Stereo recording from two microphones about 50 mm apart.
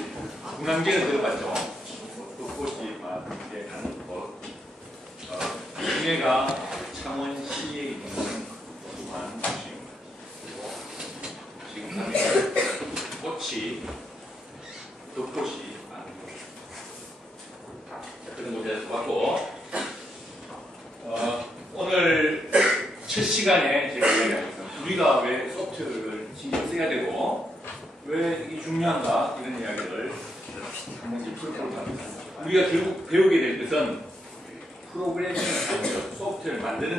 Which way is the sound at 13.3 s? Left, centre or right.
Centre.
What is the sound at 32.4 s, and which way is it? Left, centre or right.
A man's voice, centre.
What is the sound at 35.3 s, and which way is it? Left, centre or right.
Speech, centre.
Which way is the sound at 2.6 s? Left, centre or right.
Centre.